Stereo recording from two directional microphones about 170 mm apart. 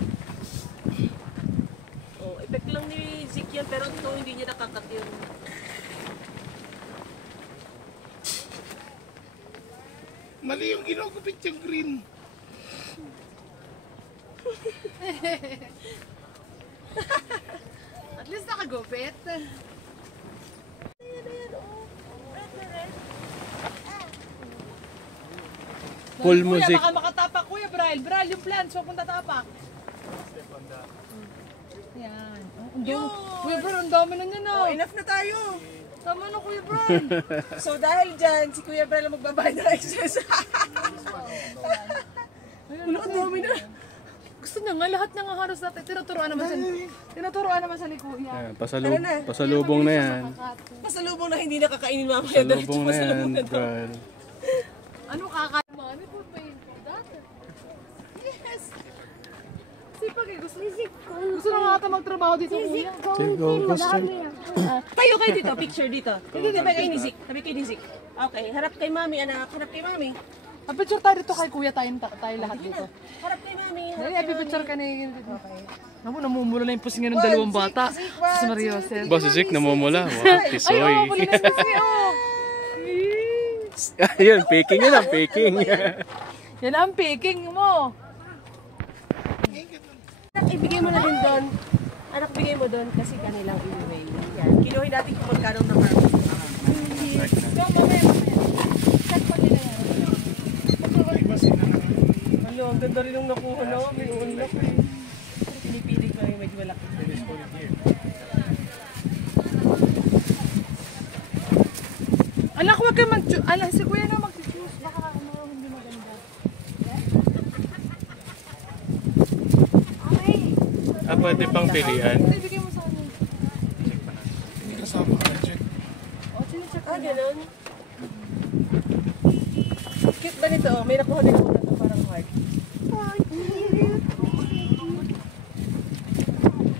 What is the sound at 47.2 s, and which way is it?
Speech, 10° right (ahead or behind).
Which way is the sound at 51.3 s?
80° left.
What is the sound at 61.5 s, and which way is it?
Speech, 25° left (ahead or behind).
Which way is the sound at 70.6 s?
30° left (ahead or behind).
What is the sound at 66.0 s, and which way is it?
Speech, 40° left (ahead or behind).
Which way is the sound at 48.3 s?
15° left (ahead or behind).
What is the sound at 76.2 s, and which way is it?
A man's voice, 15° left (ahead or behind).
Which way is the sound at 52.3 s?
15° left (ahead or behind).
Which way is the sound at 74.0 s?
20° left (ahead or behind).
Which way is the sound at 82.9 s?
5° left (ahead or behind).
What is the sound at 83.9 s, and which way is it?
Speech, 10° left (ahead or behind).